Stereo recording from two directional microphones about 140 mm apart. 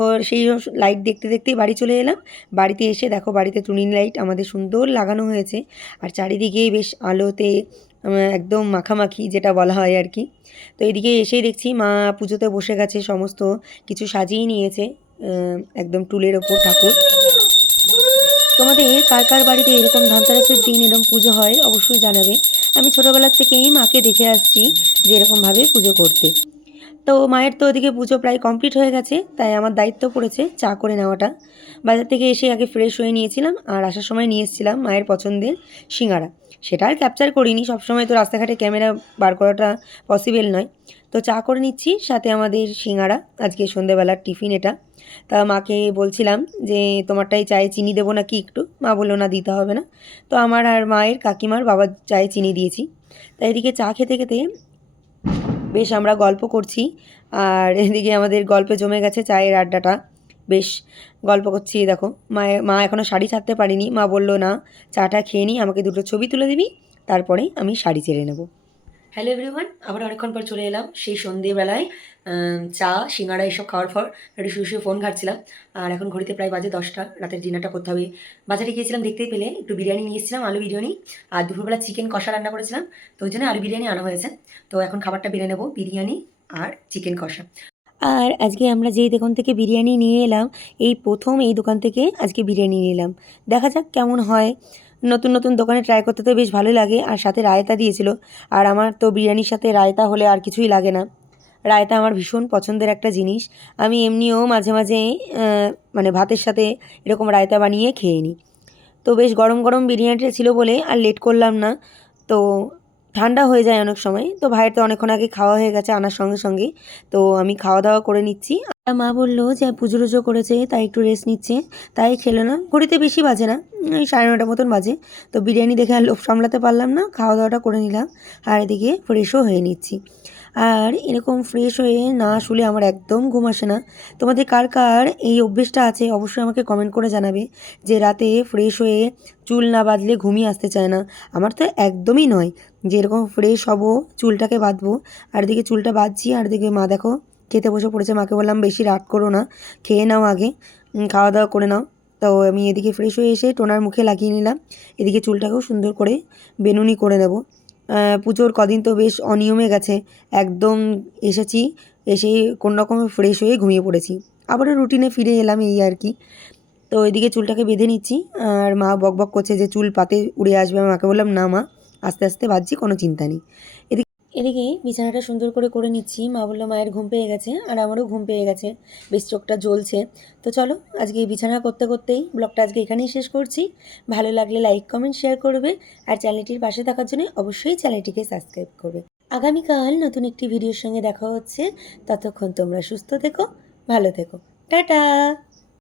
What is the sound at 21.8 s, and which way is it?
Speech, 10° left (ahead or behind).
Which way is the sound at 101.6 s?
10° left (ahead or behind).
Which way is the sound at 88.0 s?
15° left (ahead or behind).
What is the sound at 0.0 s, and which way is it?
Speech, 10° left (ahead or behind).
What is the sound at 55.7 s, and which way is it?
Speech, 15° left (ahead or behind).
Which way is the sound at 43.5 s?
10° left (ahead or behind).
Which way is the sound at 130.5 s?
20° left (ahead or behind).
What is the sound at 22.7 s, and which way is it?
Alarm, 15° left (ahead or behind).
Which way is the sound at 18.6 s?
10° left (ahead or behind).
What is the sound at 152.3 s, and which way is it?
Speech, 20° left (ahead or behind).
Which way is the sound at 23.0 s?
10° left (ahead or behind).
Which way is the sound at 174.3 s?
35° left (ahead or behind).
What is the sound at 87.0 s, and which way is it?
Speech, 10° right (ahead or behind).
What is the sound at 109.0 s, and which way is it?
Speech, 10° left (ahead or behind).